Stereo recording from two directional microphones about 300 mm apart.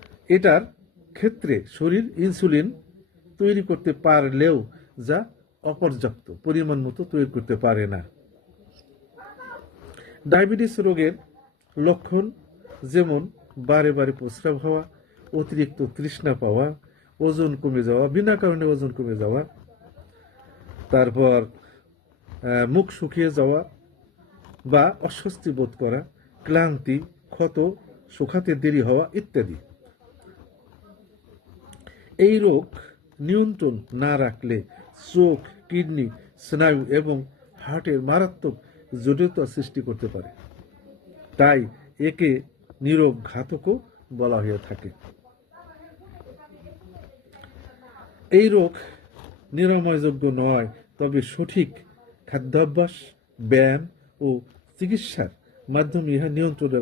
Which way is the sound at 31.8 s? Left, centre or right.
Right.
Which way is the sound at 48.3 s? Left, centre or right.
Right.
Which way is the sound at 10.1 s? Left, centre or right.
Right.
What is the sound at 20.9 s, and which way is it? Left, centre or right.
Speech, right.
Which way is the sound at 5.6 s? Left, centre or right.
Right.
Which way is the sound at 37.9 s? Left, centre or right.
Right.